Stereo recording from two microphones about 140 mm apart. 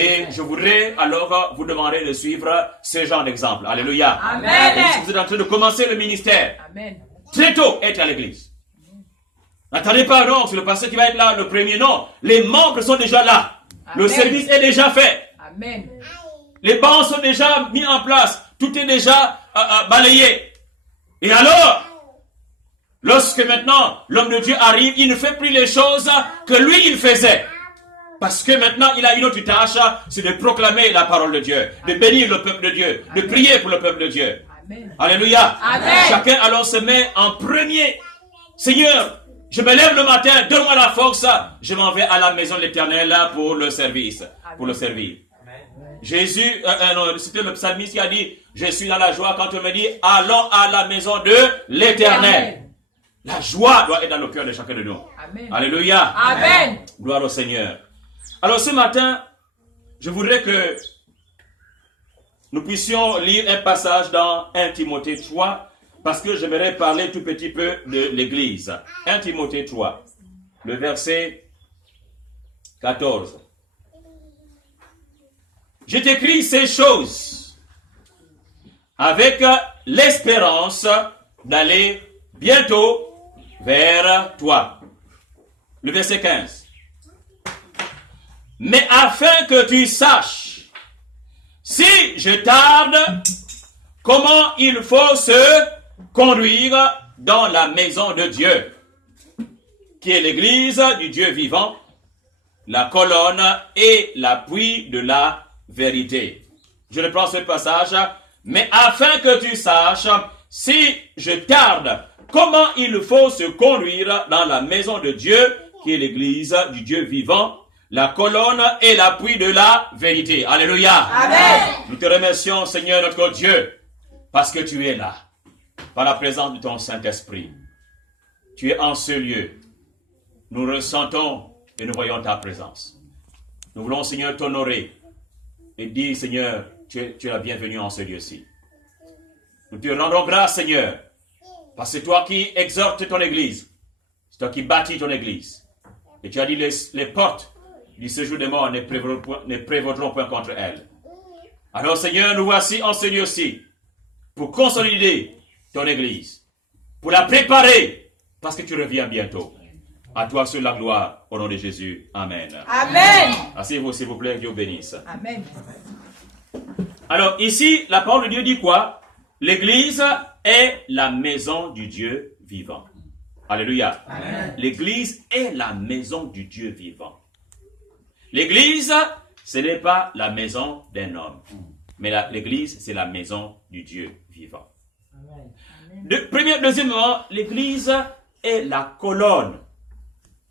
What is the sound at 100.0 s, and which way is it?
Speech, 30° left (ahead or behind).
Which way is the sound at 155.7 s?
35° left (ahead or behind).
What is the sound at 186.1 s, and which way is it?
A man's voice, 35° left (ahead or behind).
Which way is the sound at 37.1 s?
30° left (ahead or behind).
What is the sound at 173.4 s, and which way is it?
A man's voice, 35° left (ahead or behind).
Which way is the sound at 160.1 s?
35° left (ahead or behind).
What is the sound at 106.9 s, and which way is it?
Speech, 35° left (ahead or behind).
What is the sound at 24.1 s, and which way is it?
A man's voice, 35° left (ahead or behind).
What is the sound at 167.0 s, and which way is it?
A man's voice, 35° left (ahead or behind).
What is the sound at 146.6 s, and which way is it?
Speech, 35° left (ahead or behind).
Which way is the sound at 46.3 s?
35° left (ahead or behind).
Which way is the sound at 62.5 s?
30° left (ahead or behind).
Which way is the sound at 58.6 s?
30° left (ahead or behind).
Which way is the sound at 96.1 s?
35° left (ahead or behind).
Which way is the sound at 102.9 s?
35° left (ahead or behind).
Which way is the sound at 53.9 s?
35° left (ahead or behind).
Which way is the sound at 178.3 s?
35° left (ahead or behind).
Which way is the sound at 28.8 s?
35° left (ahead or behind).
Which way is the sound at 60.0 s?
35° left (ahead or behind).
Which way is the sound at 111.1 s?
35° left (ahead or behind).